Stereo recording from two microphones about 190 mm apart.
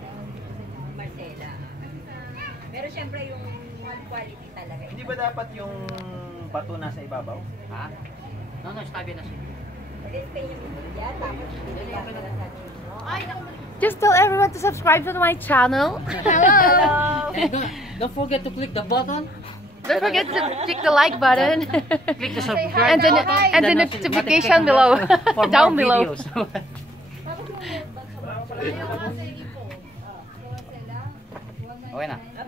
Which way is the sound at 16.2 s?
45° left (ahead or behind).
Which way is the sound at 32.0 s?
Centre (ahead or behind).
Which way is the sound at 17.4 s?
40° left (ahead or behind).